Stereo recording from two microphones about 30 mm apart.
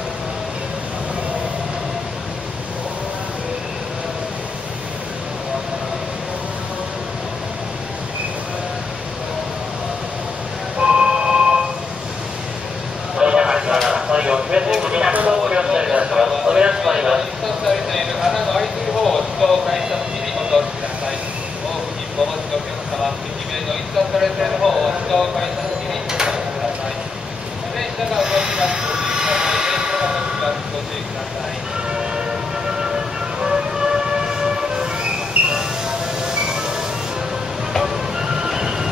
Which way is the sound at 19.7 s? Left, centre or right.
Centre.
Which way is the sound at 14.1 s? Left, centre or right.
Right.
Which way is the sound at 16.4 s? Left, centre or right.
Right.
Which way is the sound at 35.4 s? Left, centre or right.
Right.